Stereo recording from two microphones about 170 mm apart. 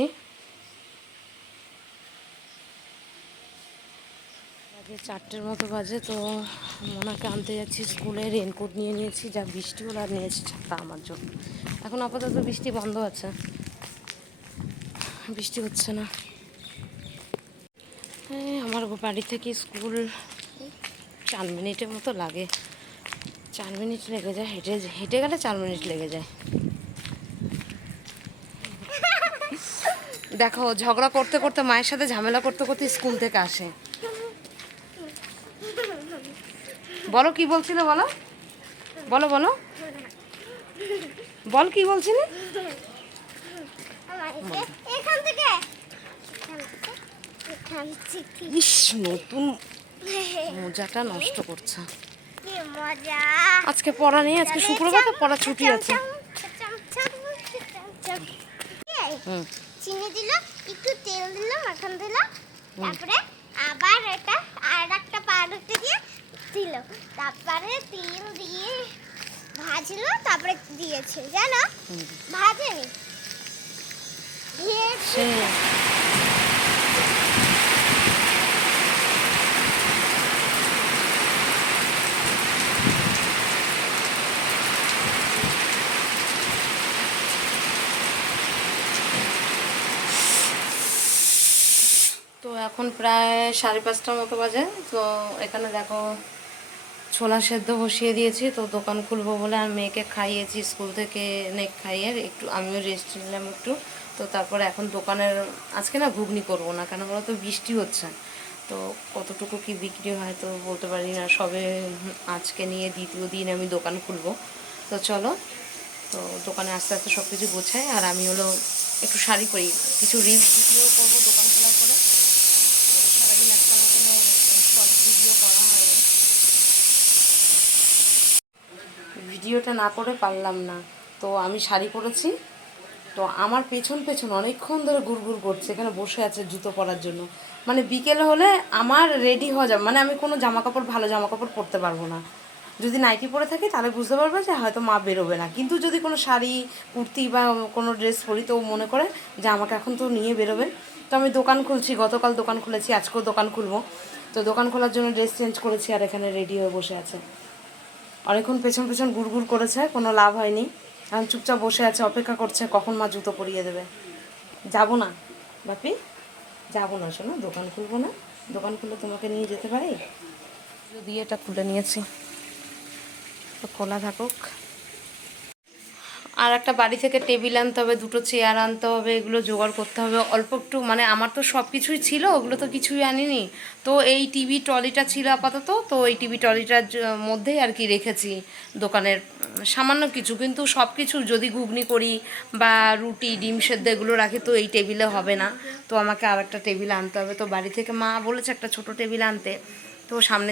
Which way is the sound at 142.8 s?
15° left (ahead or behind).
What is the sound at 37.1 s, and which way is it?
Speech, 5° right (ahead or behind).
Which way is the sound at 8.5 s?
25° left (ahead or behind).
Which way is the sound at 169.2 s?
45° left (ahead or behind).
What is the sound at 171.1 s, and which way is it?
Speech, 20° left (ahead or behind).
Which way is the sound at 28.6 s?
15° left (ahead or behind).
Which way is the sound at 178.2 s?
Centre (ahead or behind).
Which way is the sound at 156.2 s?
35° left (ahead or behind).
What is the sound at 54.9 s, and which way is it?
Speech, 5° left (ahead or behind).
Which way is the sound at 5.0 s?
5° left (ahead or behind).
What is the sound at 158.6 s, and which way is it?
Speech, 15° left (ahead or behind).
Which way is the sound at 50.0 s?
5° left (ahead or behind).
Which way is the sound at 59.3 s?
30° left (ahead or behind).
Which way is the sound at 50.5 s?
10° right (ahead or behind).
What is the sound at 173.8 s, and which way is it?
Speech, 5° right (ahead or behind).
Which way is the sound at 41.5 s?
Centre (ahead or behind).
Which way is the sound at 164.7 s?
25° left (ahead or behind).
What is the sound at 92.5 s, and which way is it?
Speech, 5° right (ahead or behind).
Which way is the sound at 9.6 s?
Centre (ahead or behind).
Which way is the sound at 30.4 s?
15° right (ahead or behind).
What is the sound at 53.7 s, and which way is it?
Speech, 10° right (ahead or behind).